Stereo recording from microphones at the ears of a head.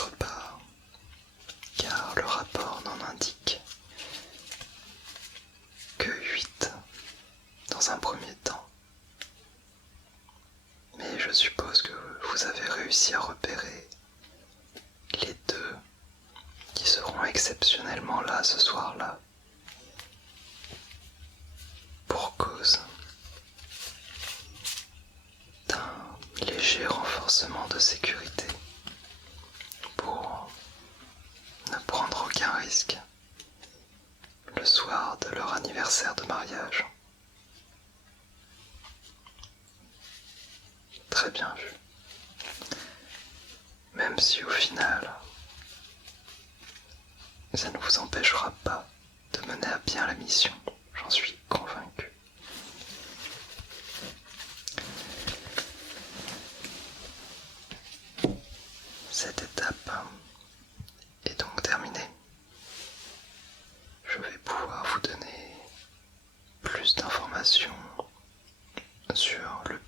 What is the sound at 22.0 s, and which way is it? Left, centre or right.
Whispering, centre.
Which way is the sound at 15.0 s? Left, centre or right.
Centre.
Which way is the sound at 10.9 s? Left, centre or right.
Centre.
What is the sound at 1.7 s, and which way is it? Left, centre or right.
Whispering, centre.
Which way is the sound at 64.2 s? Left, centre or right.
Centre.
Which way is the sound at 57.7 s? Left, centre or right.
Right.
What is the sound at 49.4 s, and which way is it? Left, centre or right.
Whispering, centre.